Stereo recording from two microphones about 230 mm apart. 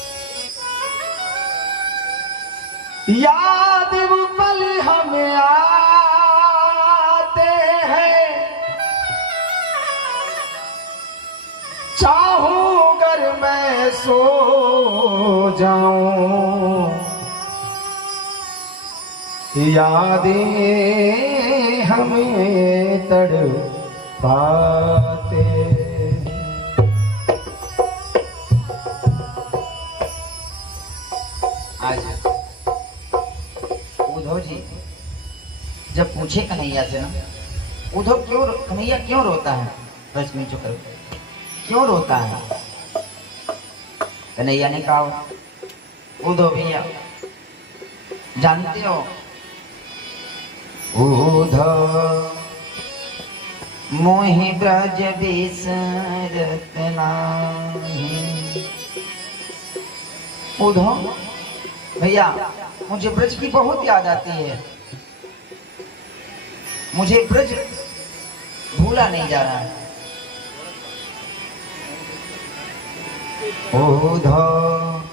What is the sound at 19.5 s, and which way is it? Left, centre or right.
Music, right.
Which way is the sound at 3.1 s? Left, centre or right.
Right.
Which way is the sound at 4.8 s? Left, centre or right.
Right.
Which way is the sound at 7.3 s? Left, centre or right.
Right.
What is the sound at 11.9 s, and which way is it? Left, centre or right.
Music, right.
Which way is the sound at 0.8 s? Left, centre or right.
Right.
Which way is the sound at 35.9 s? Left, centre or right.
Right.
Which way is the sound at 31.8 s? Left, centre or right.
Right.